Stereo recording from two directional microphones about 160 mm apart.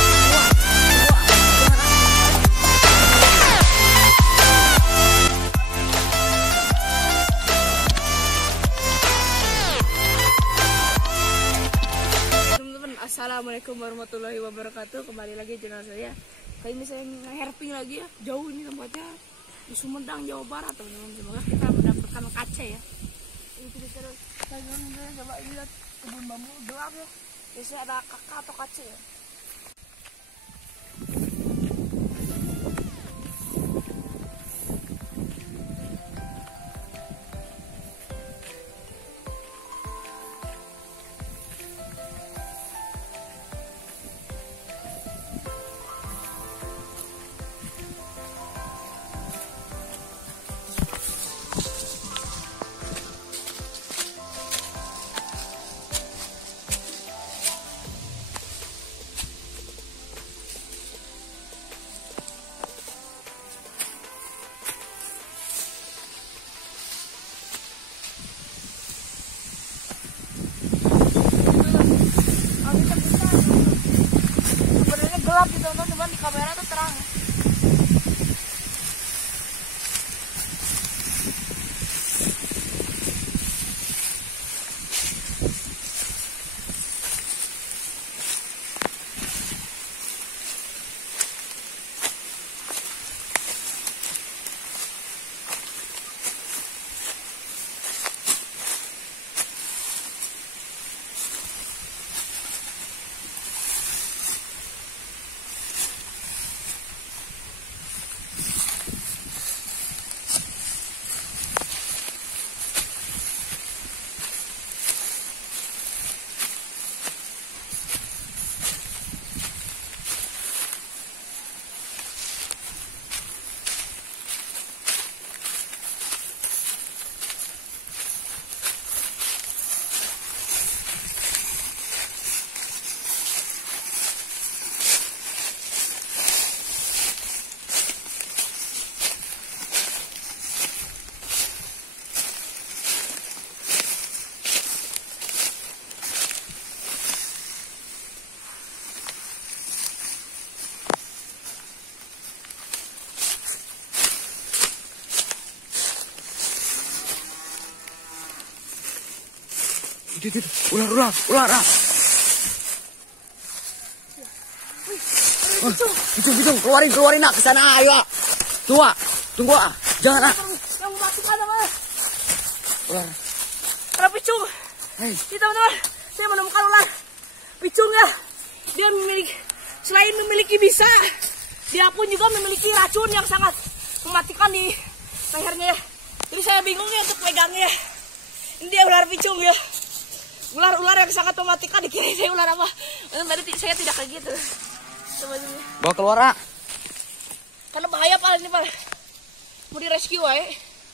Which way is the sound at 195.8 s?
5° left (ahead or behind).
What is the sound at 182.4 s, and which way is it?
Speech, 25° right (ahead or behind).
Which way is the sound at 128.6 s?
Centre (ahead or behind).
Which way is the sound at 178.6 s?
45° right (ahead or behind).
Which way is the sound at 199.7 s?
35° right (ahead or behind).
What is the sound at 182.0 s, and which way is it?
Speech, 35° right (ahead or behind).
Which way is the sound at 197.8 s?
40° right (ahead or behind).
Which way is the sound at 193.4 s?
5° left (ahead or behind).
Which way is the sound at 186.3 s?
30° right (ahead or behind).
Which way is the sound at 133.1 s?
Centre (ahead or behind).